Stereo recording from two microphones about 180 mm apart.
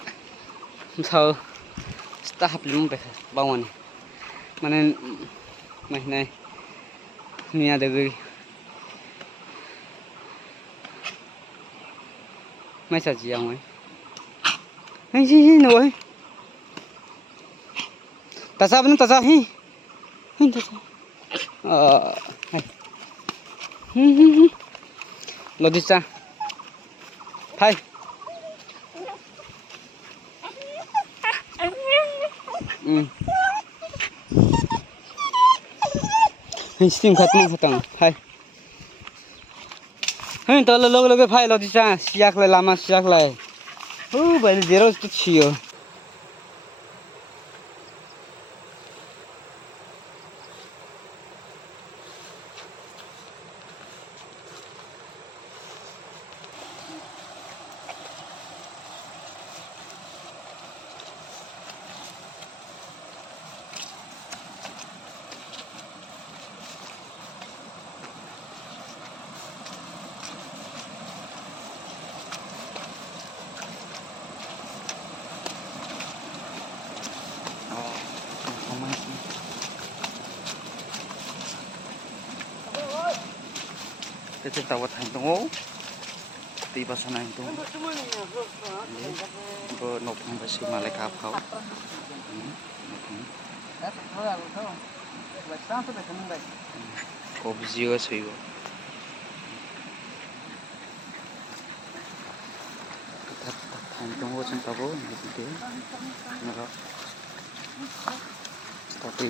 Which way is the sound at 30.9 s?
10° left (ahead or behind).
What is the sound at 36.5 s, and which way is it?
Speech, 40° left (ahead or behind).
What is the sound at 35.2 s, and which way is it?
Dog, 25° left (ahead or behind).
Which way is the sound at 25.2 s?
50° left (ahead or behind).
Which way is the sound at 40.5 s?
5° left (ahead or behind).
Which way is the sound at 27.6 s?
15° left (ahead or behind).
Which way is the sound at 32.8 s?
55° left (ahead or behind).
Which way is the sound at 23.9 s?
50° left (ahead or behind).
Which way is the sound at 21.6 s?
50° left (ahead or behind).